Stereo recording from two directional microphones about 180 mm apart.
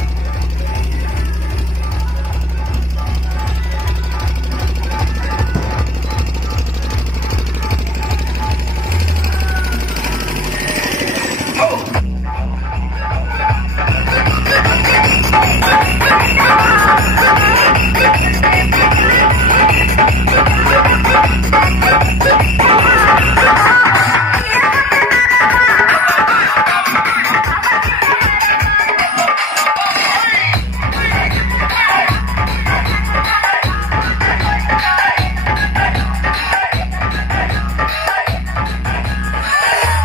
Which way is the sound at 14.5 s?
20° right (ahead or behind).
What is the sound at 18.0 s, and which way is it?
Music, 50° right (ahead or behind).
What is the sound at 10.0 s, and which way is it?
Music, 50° right (ahead or behind).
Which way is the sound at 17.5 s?
35° right (ahead or behind).